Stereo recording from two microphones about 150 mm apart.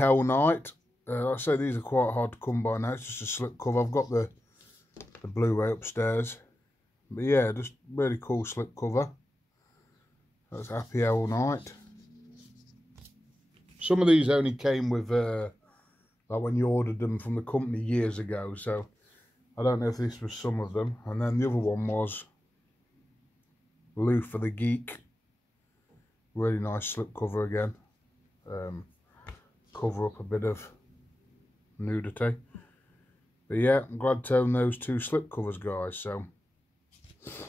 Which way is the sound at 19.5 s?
20° left (ahead or behind).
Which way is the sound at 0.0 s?
15° left (ahead or behind).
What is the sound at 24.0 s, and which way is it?
Speech, 15° left (ahead or behind).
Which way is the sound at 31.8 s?
10° left (ahead or behind).